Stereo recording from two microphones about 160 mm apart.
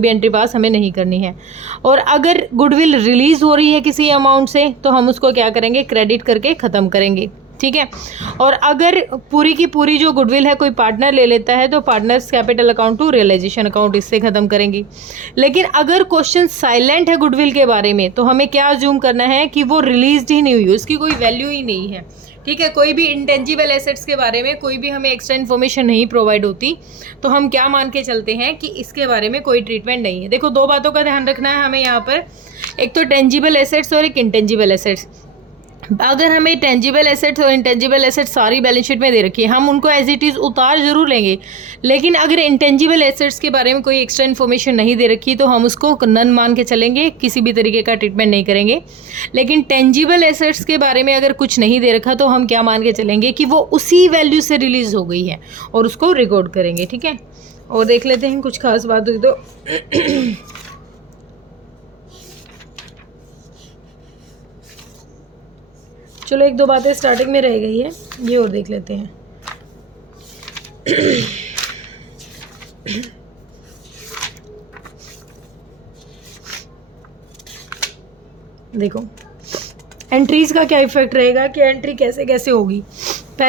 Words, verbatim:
भी एंट्री पास हमें नहीं करनी है। और अगर गुडविल रिलीज़ हो रही है किसी अमाउंट से तो हम उसको क्या करेंगे, क्रेडिट करके ख़त्म करेंगे, ठीक है। और अगर पूरी की पूरी जो गुडविल है कोई पार्टनर ले लेता है तो partners capital account to realisation account इससे ख़त्म करेंगे। लेकिन अगर क्वेश्चन साइलेंट है गुडविल के बारे में तो हमें क्या अज्यूम करना है कि वो रिलीज ही नहीं हुई, उसकी कोई वैल्यू ही नहीं है, ठीक है। कोई भी इंटेंजिबल एसेट्स के बारे में कोई भी हमें एक्स्ट्रा इन्फॉर्मेशन नहीं प्रोवाइड होती तो हम क्या मान के चलते हैं कि इसके बारे में कोई ट्रीटमेंट नहीं है। देखो दो बातों का ध्यान रखना है हमें यहाँ पर, एक तो टेंजिबल एसेट्स और एक इंटेंजिबल एसेट्स। अगर हमें टेंजिबल एसेट्स और इंटेंजिबल एसेट्स सारी बैलेंस शीट में दे रखी है, हम उनको एज इट इज़ उतार ज़रूर लेंगे, लेकिन अगर इंटेंजिबल एसेट्स के बारे में कोई एक्स्ट्रा इन्फॉर्मेशन नहीं दे रखी तो हम उसको नन मान के चलेंगे, किसी भी तरीके का ट्रीटमेंट नहीं करेंगे। लेकिन टेंजिबल एसेट्स के बारे में अगर कुछ नहीं दे रखा तो हम क्या मान के चलेंगे कि वो उसी वैल्यू से रिलीज़ हो गई है और उसको रिकॉर्ड करेंगे, ठीक है। और देख लेते हैं कुछ खास बात हुई तो चलो एक दो बातें स्टार्टिंग में रह गई है, ये और देख लेते हैं। देखो एंट्रीज का क्या इफेक्ट रहेगा कि एंट्री कैसे कैसे होगी।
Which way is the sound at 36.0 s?
60° right (ahead or behind).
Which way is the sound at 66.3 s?
50° right (ahead or behind).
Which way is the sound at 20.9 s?
50° right (ahead or behind).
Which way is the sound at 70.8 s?
45° right (ahead or behind).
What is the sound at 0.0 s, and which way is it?
Speech, 45° right (ahead or behind).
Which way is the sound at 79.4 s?
35° right (ahead or behind).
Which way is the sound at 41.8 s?
50° right (ahead or behind).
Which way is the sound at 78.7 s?
50° right (ahead or behind).